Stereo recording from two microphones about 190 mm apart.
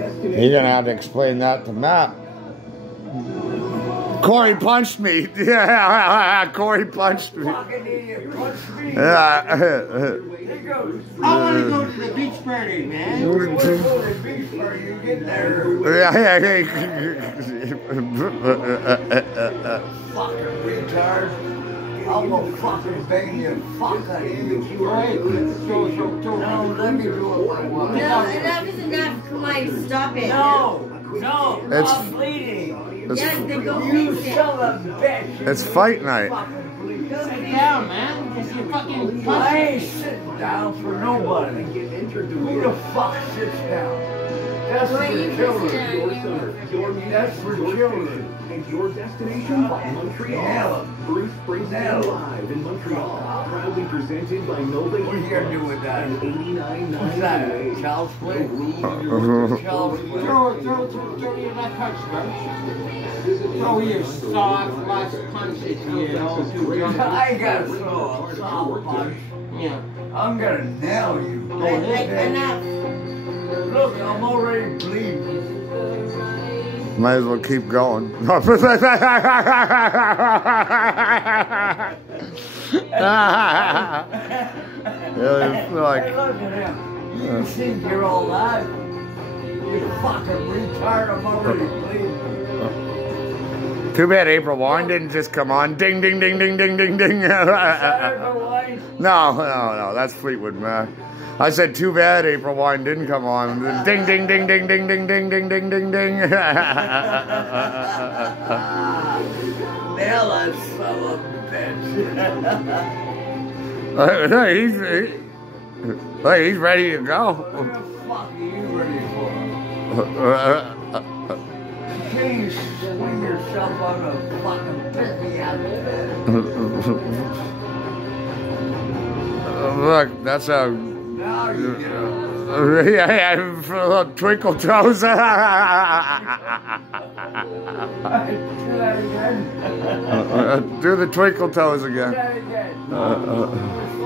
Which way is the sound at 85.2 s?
Centre (ahead or behind).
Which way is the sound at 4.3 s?
35° right (ahead or behind).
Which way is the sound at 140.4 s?
5° right (ahead or behind).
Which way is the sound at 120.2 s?
Centre (ahead or behind).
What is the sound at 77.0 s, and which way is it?
Speech, 15° right (ahead or behind).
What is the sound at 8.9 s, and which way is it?
A man's voice, 15° right (ahead or behind).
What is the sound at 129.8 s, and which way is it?
Speech, centre (ahead or behind).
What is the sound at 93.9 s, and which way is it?
Speech, 10° right (ahead or behind).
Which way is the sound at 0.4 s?
35° right (ahead or behind).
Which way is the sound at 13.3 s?
20° right (ahead or behind).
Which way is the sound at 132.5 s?
5° right (ahead or behind).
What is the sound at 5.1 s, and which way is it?
A man's voice, 15° right (ahead or behind).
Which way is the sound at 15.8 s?
15° right (ahead or behind).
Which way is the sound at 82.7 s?
Centre (ahead or behind).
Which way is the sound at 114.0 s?
10° right (ahead or behind).